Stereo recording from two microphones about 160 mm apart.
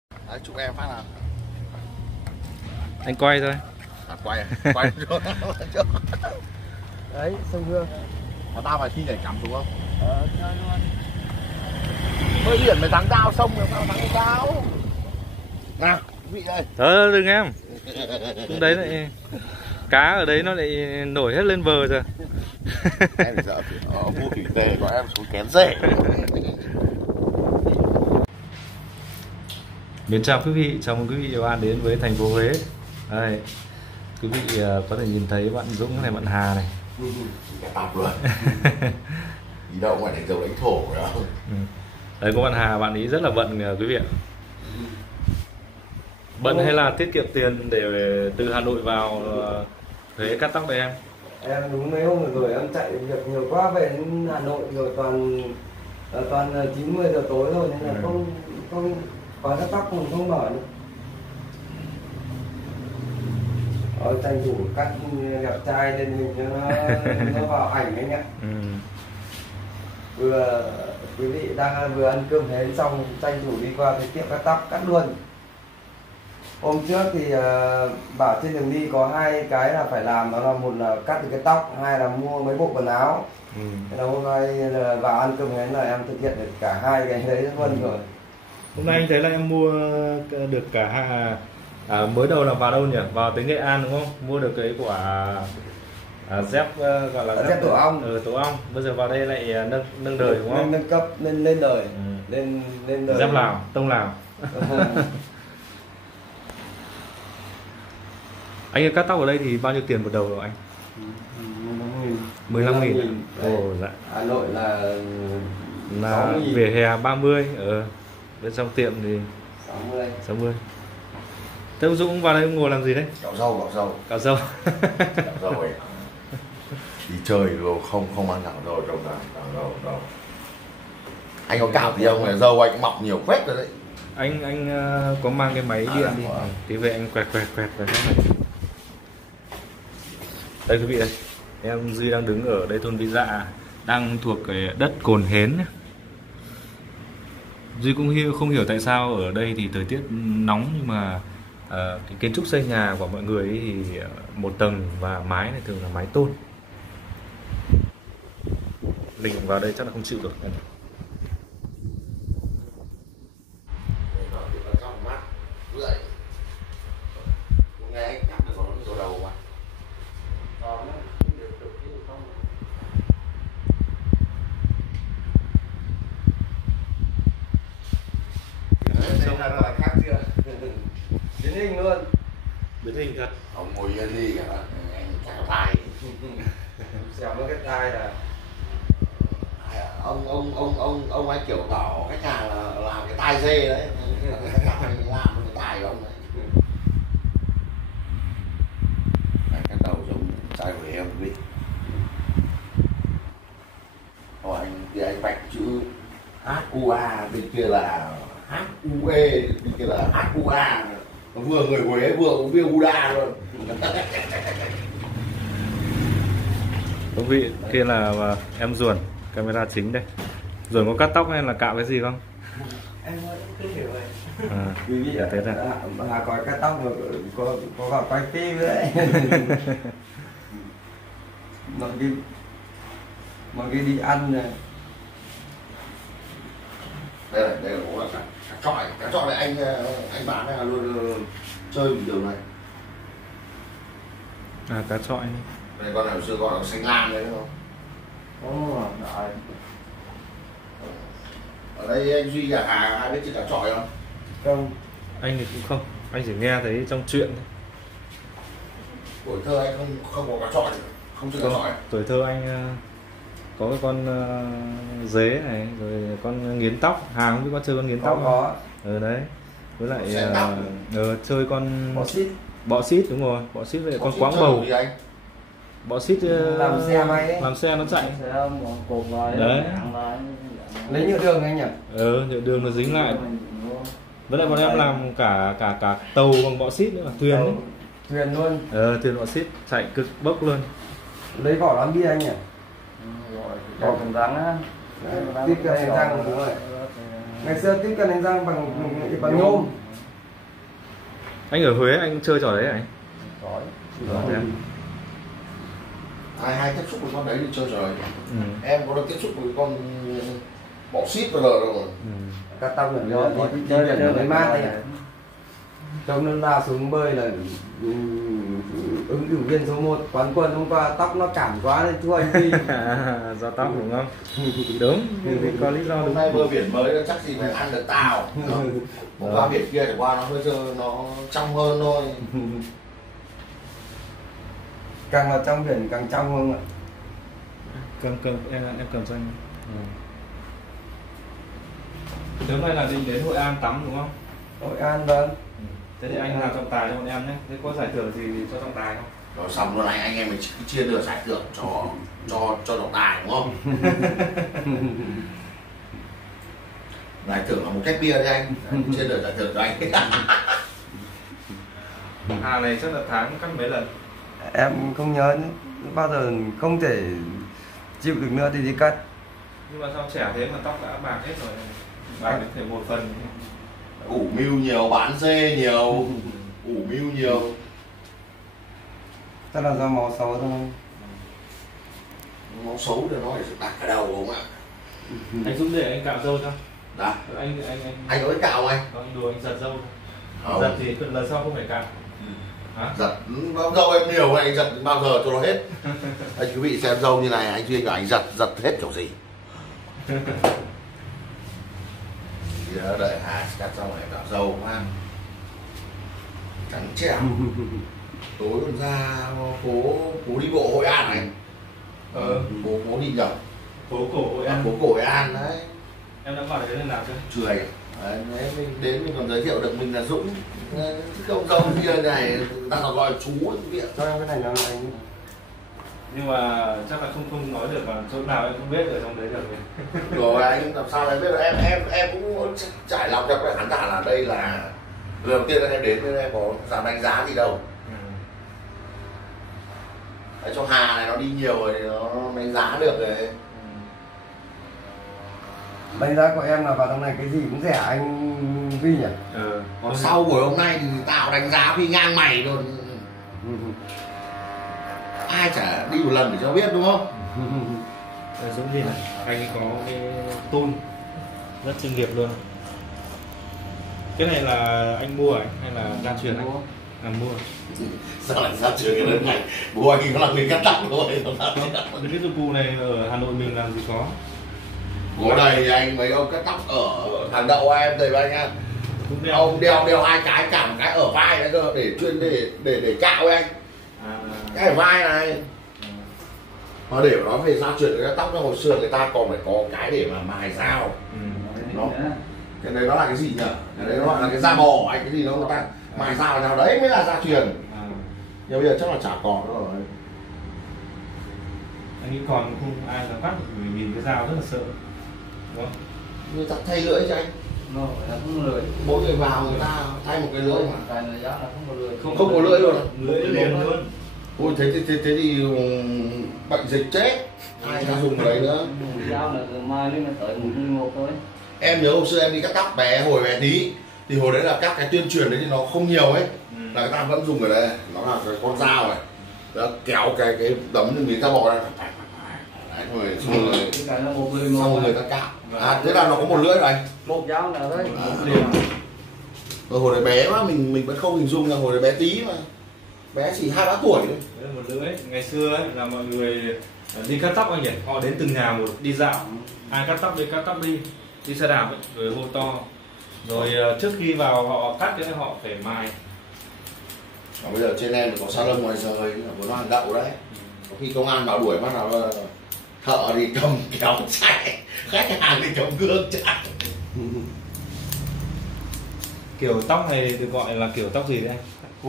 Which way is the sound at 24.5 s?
35° right (ahead or behind).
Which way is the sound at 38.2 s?
10° right (ahead or behind).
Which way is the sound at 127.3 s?
5° right (ahead or behind).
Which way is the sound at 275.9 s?
25° left (ahead or behind).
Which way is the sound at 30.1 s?
5° right (ahead or behind).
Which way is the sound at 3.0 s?
Centre (ahead or behind).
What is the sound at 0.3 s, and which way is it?
Speech, 5° right (ahead or behind).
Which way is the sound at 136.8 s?
5° right (ahead or behind).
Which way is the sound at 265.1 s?
20° left (ahead or behind).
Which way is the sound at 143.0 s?
5° right (ahead or behind).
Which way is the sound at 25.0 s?
10° right (ahead or behind).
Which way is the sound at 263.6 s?
30° left (ahead or behind).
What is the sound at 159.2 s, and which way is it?
Speech, 20° right (ahead or behind).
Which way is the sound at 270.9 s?
15° left (ahead or behind).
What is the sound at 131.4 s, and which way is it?
Speech, 10° left (ahead or behind).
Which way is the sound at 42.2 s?
5° right (ahead or behind).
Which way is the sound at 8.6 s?
Centre (ahead or behind).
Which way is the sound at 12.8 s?
10° right (ahead or behind).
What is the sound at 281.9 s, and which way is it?
Speech, 35° left (ahead or behind).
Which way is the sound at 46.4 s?
5° left (ahead or behind).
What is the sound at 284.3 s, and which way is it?
Speech, 50° left (ahead or behind).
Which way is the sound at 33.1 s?
20° right (ahead or behind).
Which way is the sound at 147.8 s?
5° right (ahead or behind).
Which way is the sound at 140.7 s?
10° right (ahead or behind).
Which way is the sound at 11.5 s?
55° left (ahead or behind).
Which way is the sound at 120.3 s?
Centre (ahead or behind).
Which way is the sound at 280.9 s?
5° right (ahead or behind).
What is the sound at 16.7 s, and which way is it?
Speech, 15° right (ahead or behind).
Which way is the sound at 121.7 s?
Centre (ahead or behind).